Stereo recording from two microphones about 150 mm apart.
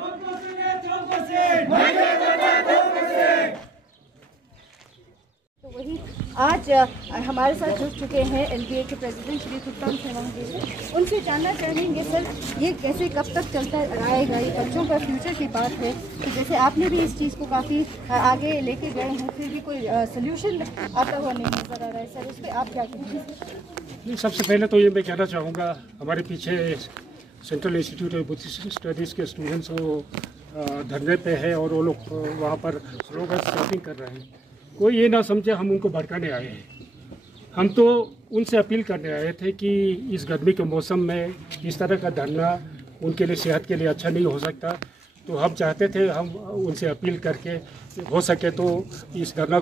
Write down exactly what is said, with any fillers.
तो वही आज हमारे साथ जुड़ चुके हैं एलबीए के प्रेसिडेंट श्री सुखराम सेवांग जी से। उनसे जानना चाहेंगे सर, ये कैसे कब तक चलता रहेगा, ये बच्चों का फ्यूचर की बात है। तो जैसे आपने भी इस चीज़ को काफ़ी आगे लेके गए हैं, फिर भी कोई सोल्यूशन आता हुआ नहीं नज़र आ रहा है सर, उस पर आप क्या कहेंगे? सबसे पहले तो ये मैं कहना चाहूँगा, हमारे पीछे central institute of Buddhist studies के स्टूडेंट्स वो धरने पे है और वो लोग वहाँ पर स्लोगन स्टार्टिंग कर रहे हैं। कोई ये ना समझे हम उनको भड़काने आए हैं, हम तो उनसे अपील करने आए थे कि इस गर्मी के मौसम में इस तरह का धरना उनके लिए सेहत के लिए अच्छा नहीं हो सकता। तो हम चाहते थे हम उनसे अपील करके हो सके तो इस धरना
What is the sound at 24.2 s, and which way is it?
Speech, centre (ahead or behind).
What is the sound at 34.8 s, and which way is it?
A man's voice, 5° left (ahead or behind).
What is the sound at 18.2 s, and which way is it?
Speech, 25° right (ahead or behind).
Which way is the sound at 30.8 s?
Centre (ahead or behind).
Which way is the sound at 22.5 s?
25° right (ahead or behind).